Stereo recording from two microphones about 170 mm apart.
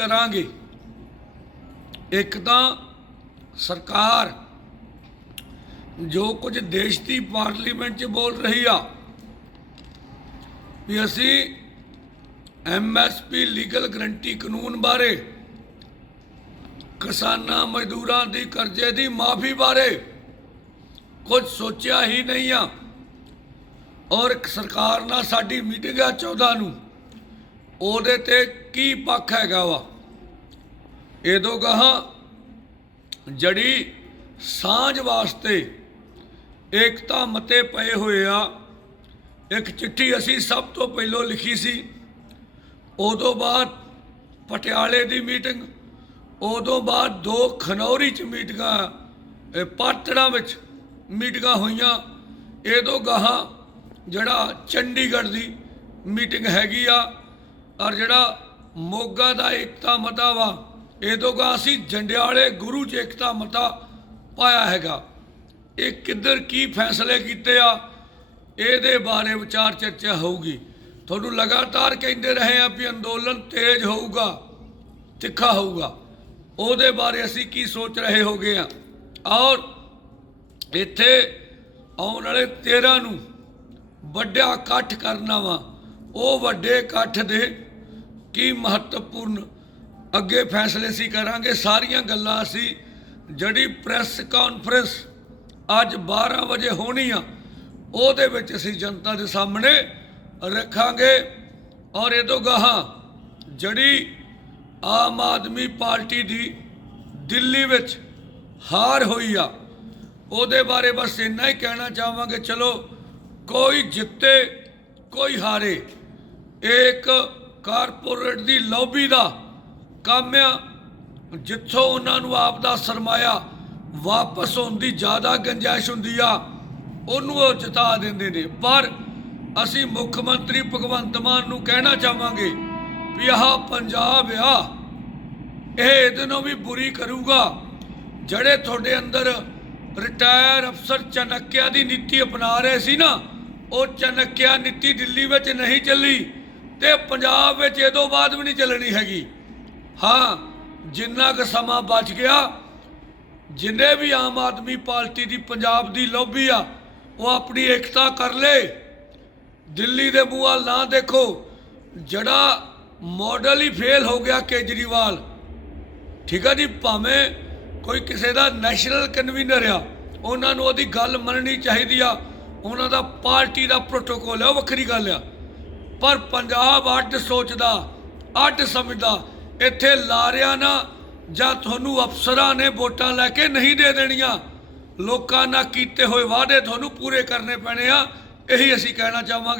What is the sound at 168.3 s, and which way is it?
A man's voice, 15° right (ahead or behind).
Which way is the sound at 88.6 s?
20° right (ahead or behind).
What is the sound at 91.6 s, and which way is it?
A man's voice, 15° right (ahead or behind).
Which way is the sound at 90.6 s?
Centre (ahead or behind).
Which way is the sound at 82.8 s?
15° right (ahead or behind).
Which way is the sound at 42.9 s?
15° right (ahead or behind).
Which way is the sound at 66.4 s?
15° right (ahead or behind).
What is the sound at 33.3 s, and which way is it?
A man's voice, 10° right (ahead or behind).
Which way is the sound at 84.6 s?
Centre (ahead or behind).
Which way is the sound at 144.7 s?
20° right (ahead or behind).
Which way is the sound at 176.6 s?
15° right (ahead or behind).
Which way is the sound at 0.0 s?
15° right (ahead or behind).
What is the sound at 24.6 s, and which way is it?
A man's voice, 15° right (ahead or behind).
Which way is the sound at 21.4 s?
15° right (ahead or behind).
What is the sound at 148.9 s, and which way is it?
Speech, 20° right (ahead or behind).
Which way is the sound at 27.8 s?
15° right (ahead or behind).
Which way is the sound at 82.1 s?
Centre (ahead or behind).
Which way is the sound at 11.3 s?
15° right (ahead or behind).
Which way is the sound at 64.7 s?
20° right (ahead or behind).